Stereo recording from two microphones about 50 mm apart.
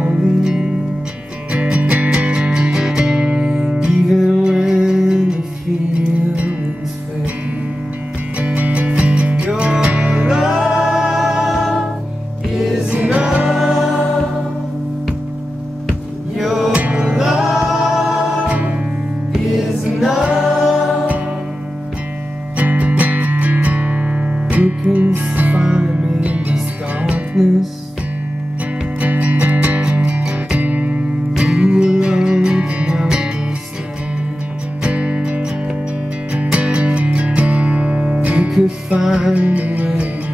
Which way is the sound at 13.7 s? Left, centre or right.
Centre.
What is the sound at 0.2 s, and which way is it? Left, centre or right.
Music, centre.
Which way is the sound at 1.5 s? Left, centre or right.
Right.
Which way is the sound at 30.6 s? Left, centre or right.
Right.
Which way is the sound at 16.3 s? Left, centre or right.
Centre.